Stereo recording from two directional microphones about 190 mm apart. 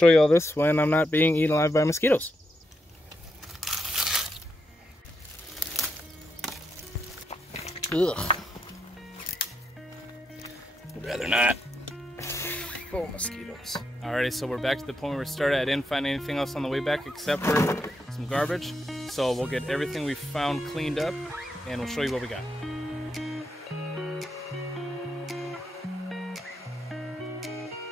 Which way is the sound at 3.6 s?
Centre (ahead or behind).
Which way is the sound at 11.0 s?
Centre (ahead or behind).